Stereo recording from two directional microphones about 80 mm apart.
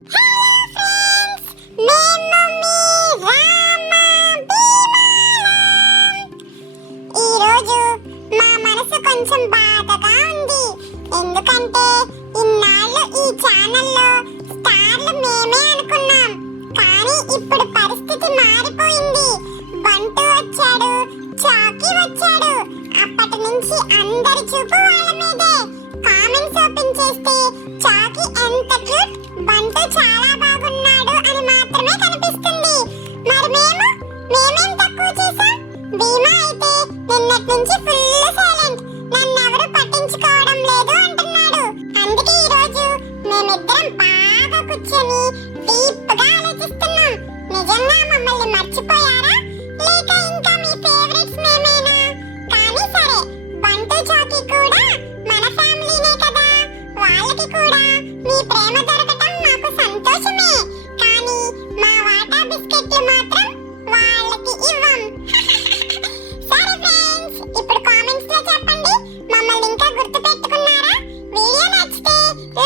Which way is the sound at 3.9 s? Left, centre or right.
Right.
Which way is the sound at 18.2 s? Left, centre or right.
Right.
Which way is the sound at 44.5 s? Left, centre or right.
Right.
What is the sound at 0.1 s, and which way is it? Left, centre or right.
Music, right.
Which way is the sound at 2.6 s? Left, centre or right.
Right.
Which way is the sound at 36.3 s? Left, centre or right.
Right.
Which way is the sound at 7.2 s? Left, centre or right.
Right.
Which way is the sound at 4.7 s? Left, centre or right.
Right.